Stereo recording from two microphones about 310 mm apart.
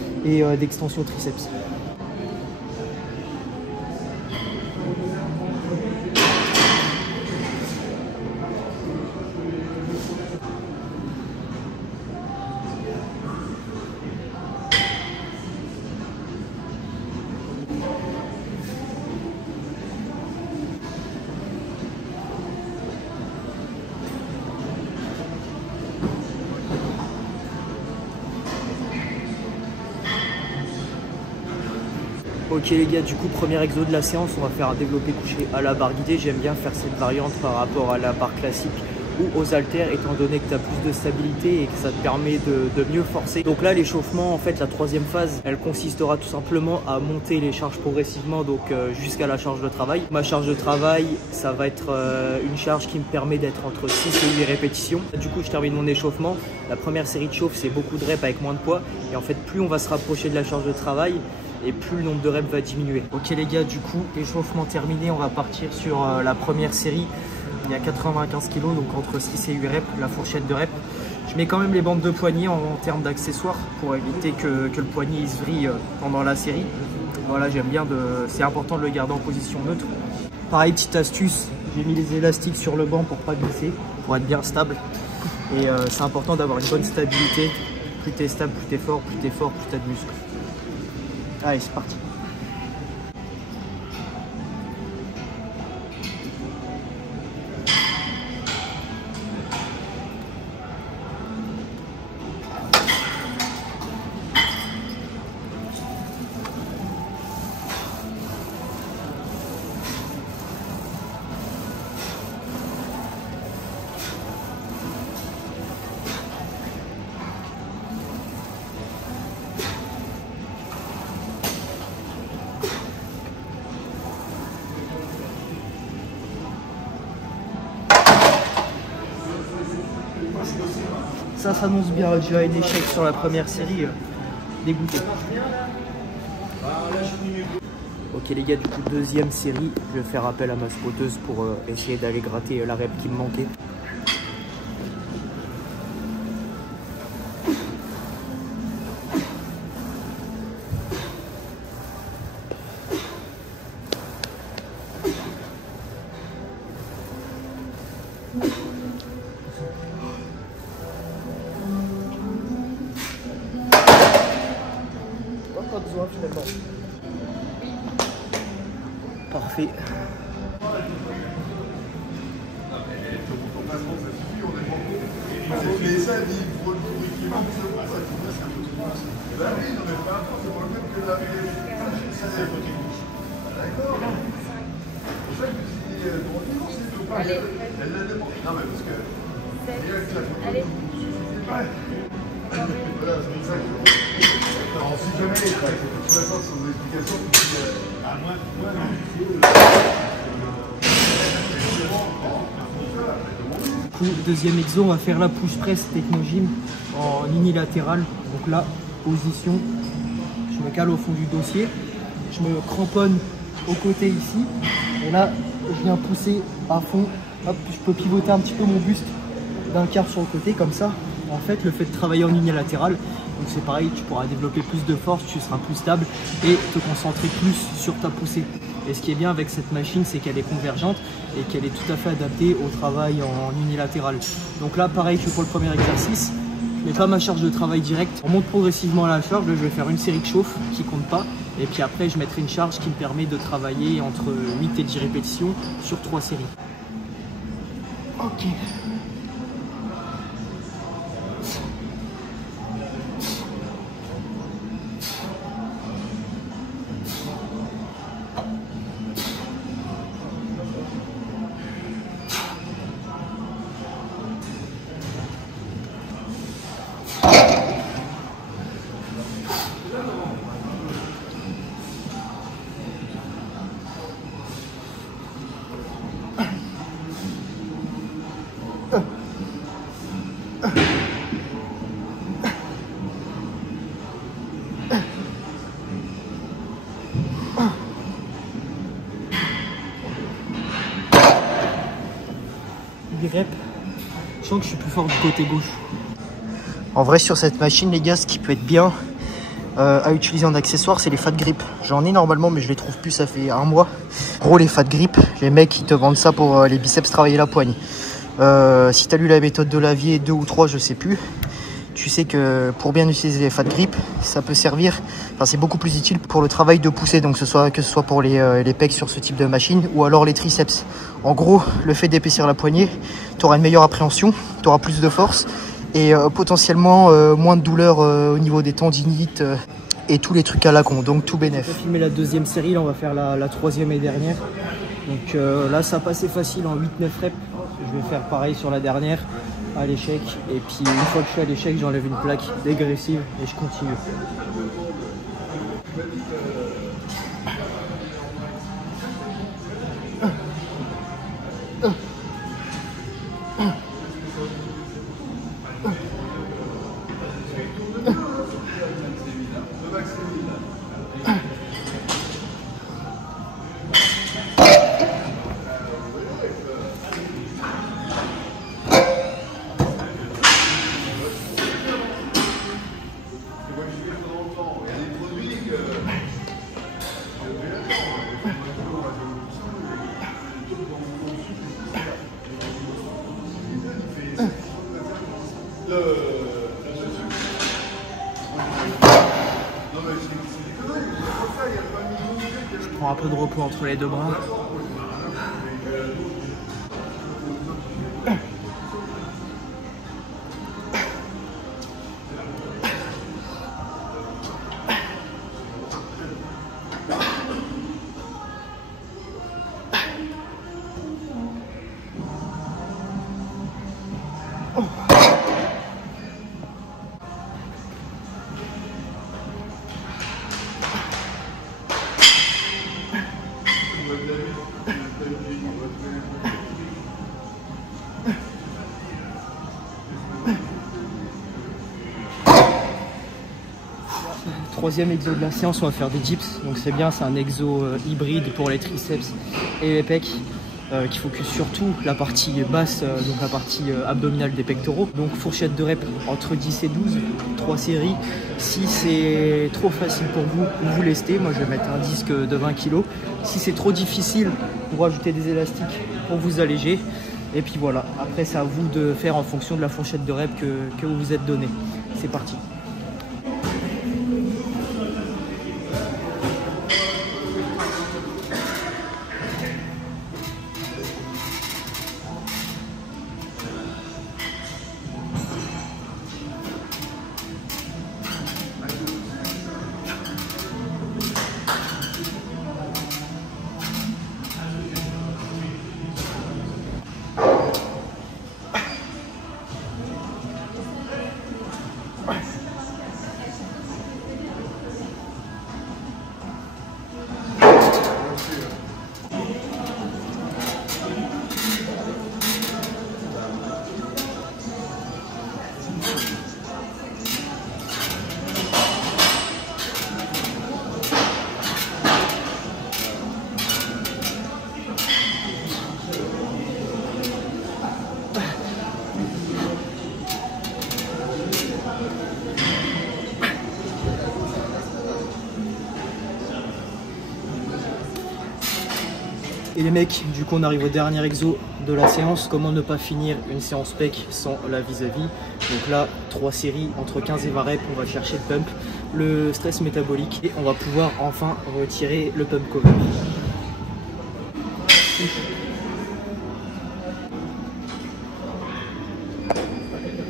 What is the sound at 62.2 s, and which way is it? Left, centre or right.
A man's voice, centre.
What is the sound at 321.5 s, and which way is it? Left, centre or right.
Speech, centre.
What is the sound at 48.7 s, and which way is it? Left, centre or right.
A man's voice, centre.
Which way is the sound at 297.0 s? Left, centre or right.
Centre.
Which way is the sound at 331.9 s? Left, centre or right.
Centre.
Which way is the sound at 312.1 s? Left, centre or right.
Centre.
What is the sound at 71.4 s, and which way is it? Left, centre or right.
A man's voice, centre.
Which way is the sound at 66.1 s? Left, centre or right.
Centre.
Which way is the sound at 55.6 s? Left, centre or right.
Centre.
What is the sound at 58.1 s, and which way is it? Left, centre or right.
A man's voice, centre.